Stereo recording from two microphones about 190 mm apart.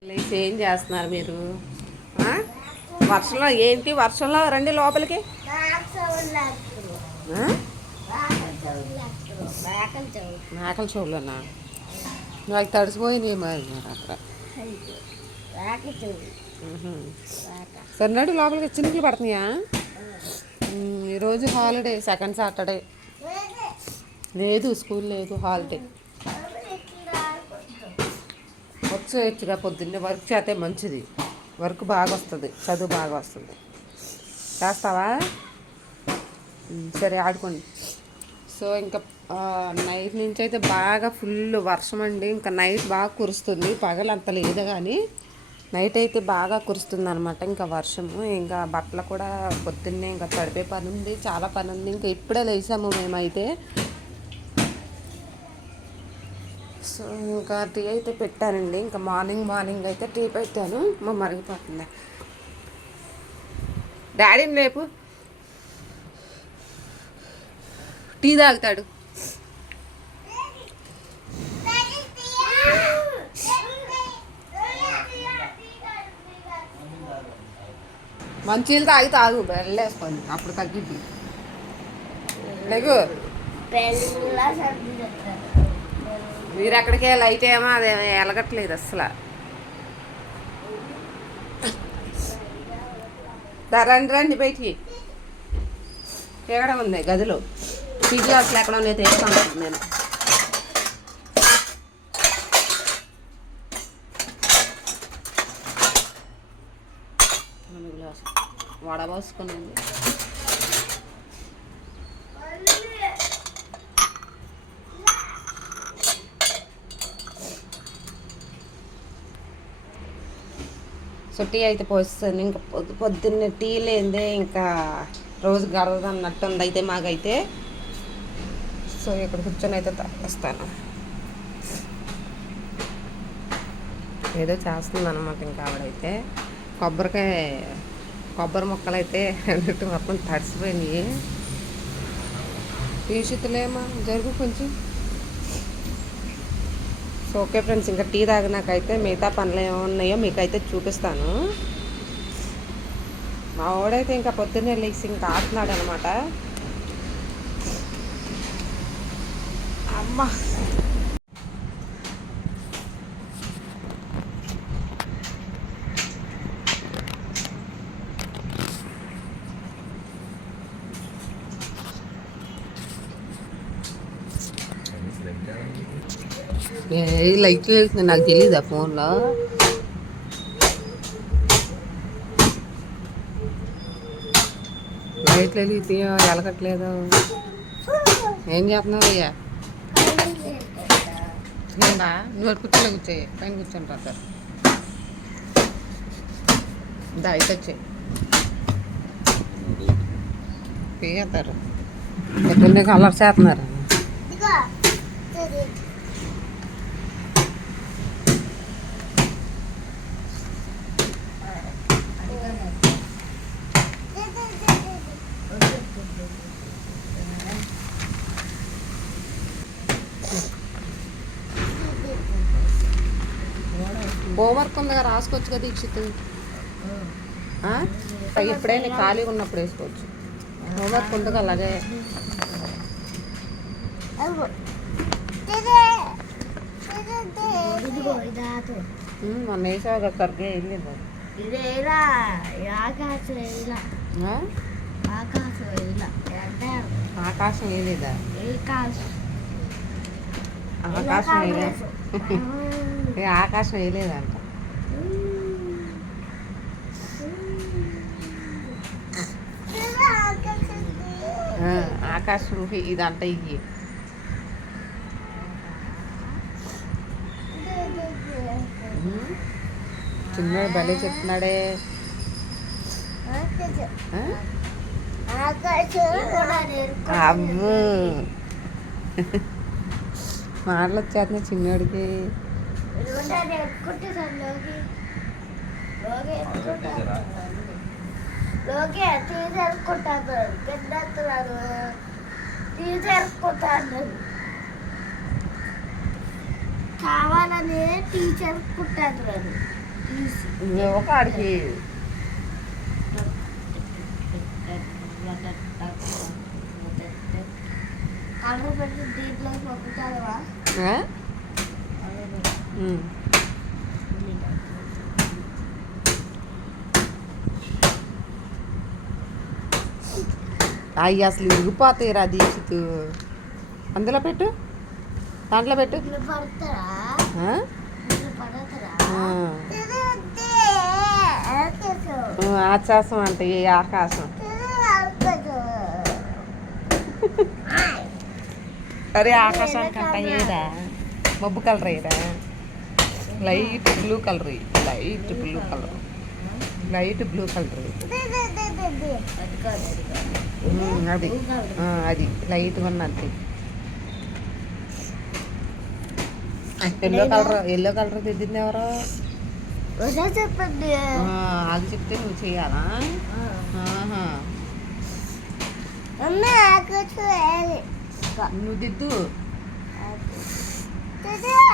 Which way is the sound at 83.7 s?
40° right (ahead or behind).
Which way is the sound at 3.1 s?
10° right (ahead or behind).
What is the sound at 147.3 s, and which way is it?
Speech, 5° left (ahead or behind).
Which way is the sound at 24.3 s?
20° right (ahead or behind).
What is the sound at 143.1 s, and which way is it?
Speech, centre (ahead or behind).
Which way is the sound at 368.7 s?
15° right (ahead or behind).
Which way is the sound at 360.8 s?
5° right (ahead or behind).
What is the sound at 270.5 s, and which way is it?
A woman's voice, 15° right (ahead or behind).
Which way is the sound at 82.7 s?
15° right (ahead or behind).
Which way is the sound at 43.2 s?
35° right (ahead or behind).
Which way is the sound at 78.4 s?
25° right (ahead or behind).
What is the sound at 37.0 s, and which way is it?
Speech, 15° right (ahead or behind).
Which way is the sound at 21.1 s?
50° right (ahead or behind).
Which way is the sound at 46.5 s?
25° right (ahead or behind).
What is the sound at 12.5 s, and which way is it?
Speech, 20° right (ahead or behind).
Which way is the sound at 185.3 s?
15° right (ahead or behind).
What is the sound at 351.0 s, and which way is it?
A woman's voice, 15° right (ahead or behind).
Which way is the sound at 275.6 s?
Centre (ahead or behind).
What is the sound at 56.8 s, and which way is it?
A woman's voice, 15° right (ahead or behind).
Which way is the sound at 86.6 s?
10° right (ahead or behind).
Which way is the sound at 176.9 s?
20° right (ahead or behind).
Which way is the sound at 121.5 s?
Centre (ahead or behind).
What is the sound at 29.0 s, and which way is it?
A woman's voice, 15° right (ahead or behind).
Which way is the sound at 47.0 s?
5° right (ahead or behind).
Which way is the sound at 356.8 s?
5° right (ahead or behind).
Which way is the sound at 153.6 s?
5° right (ahead or behind).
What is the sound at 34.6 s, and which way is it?
A woman's voice, 10° right (ahead or behind).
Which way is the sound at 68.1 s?
20° right (ahead or behind).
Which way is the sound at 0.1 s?
10° right (ahead or behind).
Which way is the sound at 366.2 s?
40° left (ahead or behind).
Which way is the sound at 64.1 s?
15° right (ahead or behind).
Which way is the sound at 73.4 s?
50° right (ahead or behind).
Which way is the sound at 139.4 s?
5° left (ahead or behind).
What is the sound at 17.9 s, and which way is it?
Speech, 35° right (ahead or behind).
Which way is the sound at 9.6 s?
30° right (ahead or behind).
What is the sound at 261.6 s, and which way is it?
A woman's voice, 10° right (ahead or behind).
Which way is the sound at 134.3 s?
10° left (ahead or behind).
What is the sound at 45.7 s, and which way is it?
Speech, 20° right (ahead or behind).